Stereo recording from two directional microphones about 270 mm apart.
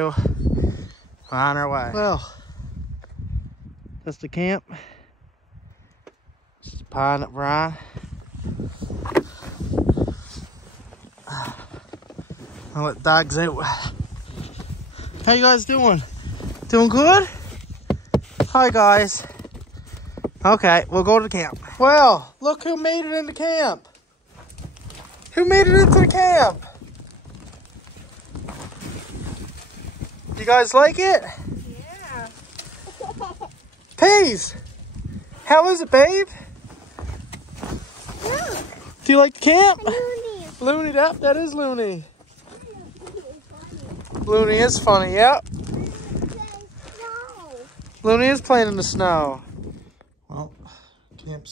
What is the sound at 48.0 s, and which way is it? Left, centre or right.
Speech, centre.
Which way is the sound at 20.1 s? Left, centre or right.
Centre.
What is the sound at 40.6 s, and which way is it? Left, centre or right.
Speech, left.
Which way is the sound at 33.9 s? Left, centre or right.
Centre.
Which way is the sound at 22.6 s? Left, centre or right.
Left.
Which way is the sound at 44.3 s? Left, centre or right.
Centre.